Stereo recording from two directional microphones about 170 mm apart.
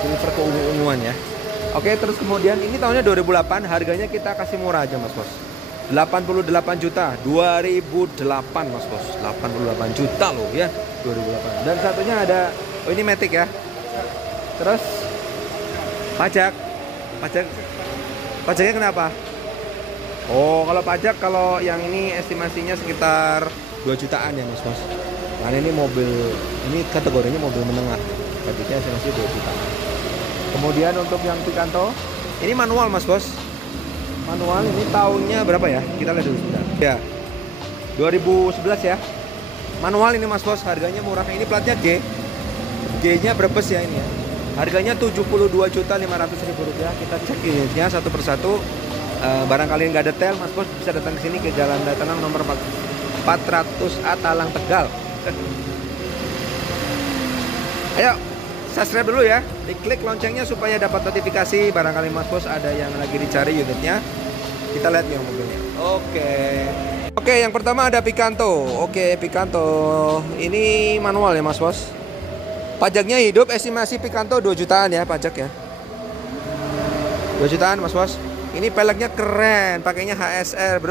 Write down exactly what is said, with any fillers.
silver keungu-unguan ya. Oke, terus kemudian ini tahunnya dua ribu delapan, harganya kita kasih murah aja Mas Bos. delapan puluh delapan juta, dua ribu delapan Mas Bos. delapan puluh delapan juta loh ya, dua ribu delapan. Dan satunya ada, oh ini Matic ya. Terus pajak. Pajak. Pajaknya kenapa? Oh, kalau pajak, kalau yang ini estimasinya sekitar dua jutaan ya Mas Bos. Karena ini mobil, ini kategorinya mobil menengah. Pajaknya estimasi dua jutaan. Kemudian untuk yang Picanto, ini manual Mas Bos. Manual, ini tahunnya berapa ya? Kita lihat dulu sebentar. Ya, dua ribu sebelas ya. Manual ini Mas Bos, harganya murah. Ini platnya G. G-nya Brebes ya ini ya. Harganya tujuh puluh dua juta lima ratus ribu rupiah. Kita cek unitnya satu persatu. Uh, barangkali nggak detail Mas Bos, bisa datang ke sini ke Jalan Datanang nomor empat ratus A Talang Tegal. Ayo subscribe dulu ya, diklik loncengnya supaya dapat notifikasi barangkali Mas Bos ada yang lagi dicari unitnya. Kita lihat nih mobilnya. Oke. Oke, yang pertama ada Picanto. Oke, Picanto. Ini manual ya Mas Bos. Pajaknya hidup, estimasi Picanto dua jutaan ya pajak ya. dua jutaan Mas Bos. Ini peleknya keren, pakainya H S R bro.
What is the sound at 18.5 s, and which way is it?
A man's voice, 20° right (ahead or behind).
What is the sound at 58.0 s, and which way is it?
Speech, 15° right (ahead or behind).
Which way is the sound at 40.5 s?
25° right (ahead or behind).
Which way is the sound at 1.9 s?
10° right (ahead or behind).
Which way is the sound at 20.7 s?
15° right (ahead or behind).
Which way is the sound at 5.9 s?
15° right (ahead or behind).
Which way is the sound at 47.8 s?
20° right (ahead or behind).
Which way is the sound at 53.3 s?
10° right (ahead or behind).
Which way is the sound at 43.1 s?
25° right (ahead or behind).